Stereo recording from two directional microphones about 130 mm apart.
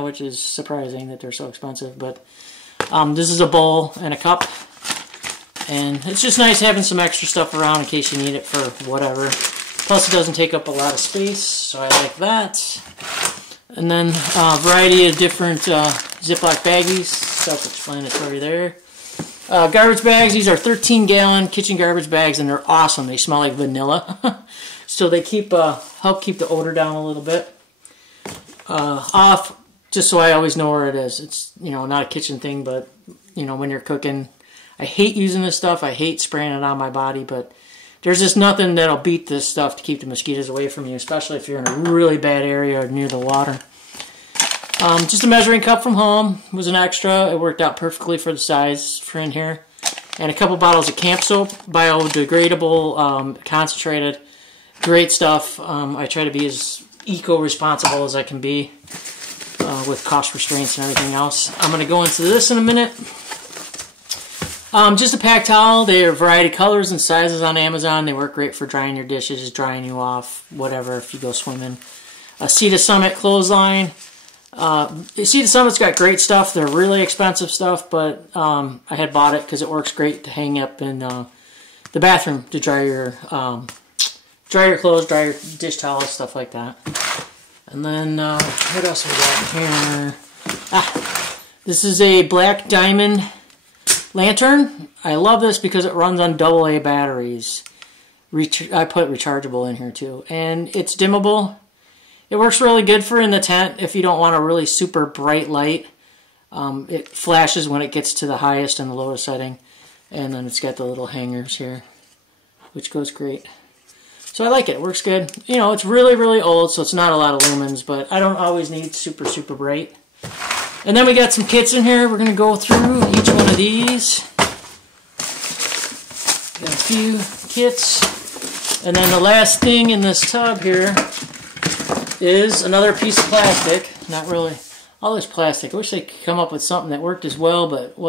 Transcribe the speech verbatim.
which is surprising that they're so expensive. But um, this is a bowl and a cup, and it's just nice having some extra stuff around in case you need it for whatever. Plus it doesn't take up a lot of space, so I like that. And then a uh, variety of different uh, Ziploc baggies, self-explanatory there. Uh, garbage bags, these are thirteen gallon kitchen garbage bags, and they're awesome. They smell like vanilla. So they keep uh, help keep the odor down a little bit. Uh, off, just so I always know where it is. It's, you know, not a kitchen thing, but, you know, when you're cooking. I hate using this stuff. I hate spraying it on my body, but there's just nothing that'll beat this stuff to keep the mosquitoes away from you, especially if you're in a really bad area or near the water. Um, just a measuring cup from home. It was an extra. It worked out perfectly for the size for in here. And a couple bottles of camp soap, biodegradable, um, concentrated. Great stuff. Um, I try to be as eco-responsible as I can be uh, with cost restraints and everything else. I'm going to go into this in a minute. Um, just a pack towel. They are a variety of colors and sizes on Amazon. They work great for drying your dishes, drying you off, whatever, if you go swimming. A Sea to Summit clothesline. Uh, Sea to Summit's got great stuff. They're really expensive stuff, but um, I had bought it because it works great to hang up in uh, the bathroom to dry your um, dry your clothes, dry your dish towels, stuff like that. And then uh, what else we got here? Ah, this is a black diamond lantern. I love this because it runs on double A batteries. Rech I put rechargeable in here too, and it's dimmable. It works really good for in the tent if you don't want a really super bright light. Um, it flashes when it gets to the highest and the lowest setting. And then it's got the little hangers here, which goes great. So I like it. It works good. You know, it's really, really old, so it's not a lot of lumens, but I don't always need super, super bright. And then we got some kits in here. We're going to go through each one of these. Got a few kits. And then the last thing in this tub here is another piece of plastic. Not really all this plastic. I wish they could come up with something that worked as well, but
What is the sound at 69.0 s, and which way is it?
Speech, 55° left (ahead or behind).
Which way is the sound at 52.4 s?
55° left (ahead or behind).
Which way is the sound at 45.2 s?
50° left (ahead or behind).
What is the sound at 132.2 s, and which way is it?
Speech, 35° left (ahead or behind).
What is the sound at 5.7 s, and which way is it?
Speech, 50° left (ahead or behind).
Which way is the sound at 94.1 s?
50° left (ahead or behind).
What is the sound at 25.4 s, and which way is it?
Speech, 35° left (ahead or behind).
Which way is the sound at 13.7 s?
50° left (ahead or behind).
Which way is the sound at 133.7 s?
40° left (ahead or behind).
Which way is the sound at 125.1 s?
15° left (ahead or behind).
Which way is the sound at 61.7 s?
50° left (ahead or behind).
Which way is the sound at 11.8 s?
45° left (ahead or behind).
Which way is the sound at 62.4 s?
40° left (ahead or behind).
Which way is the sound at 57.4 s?
40° left (ahead or behind).